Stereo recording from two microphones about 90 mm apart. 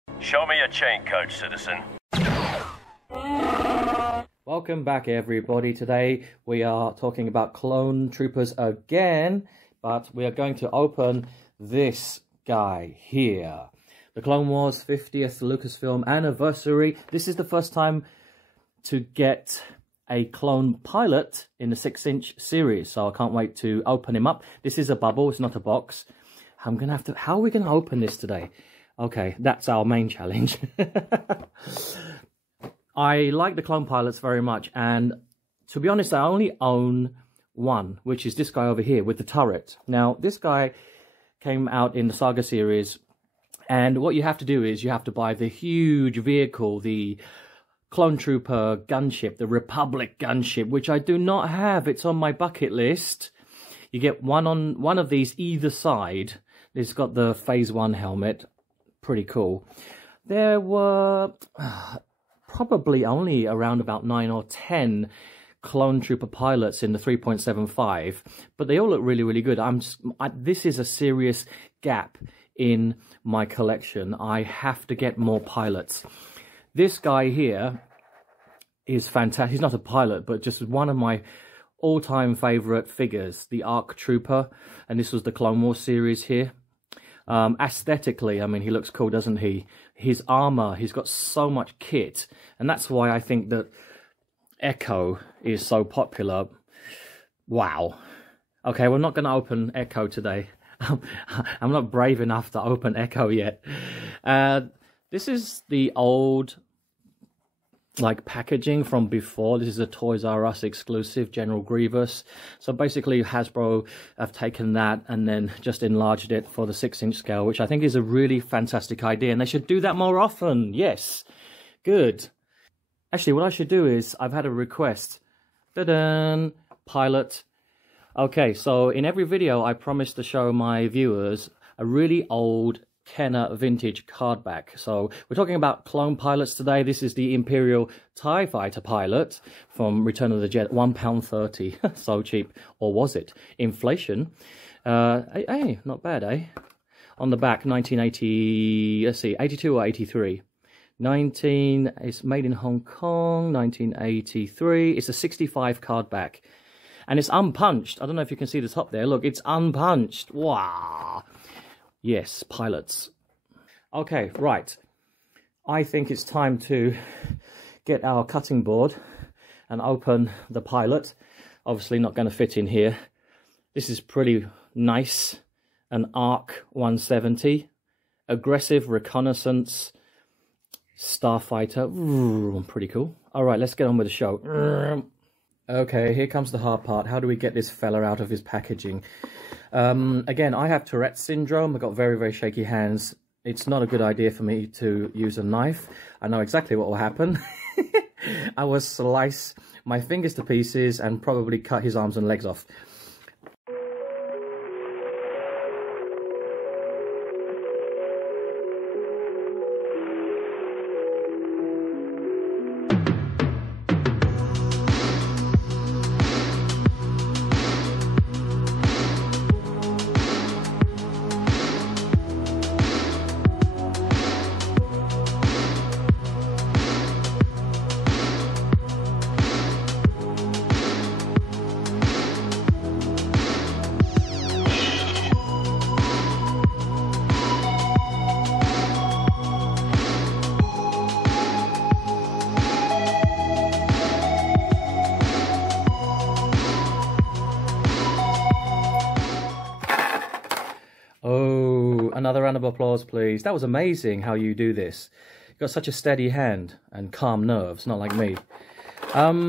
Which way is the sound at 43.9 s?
5° right (ahead or behind).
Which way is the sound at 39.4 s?
40° right (ahead or behind).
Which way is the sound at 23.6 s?
25° right (ahead or behind).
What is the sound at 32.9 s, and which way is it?
Speech, 15° right (ahead or behind).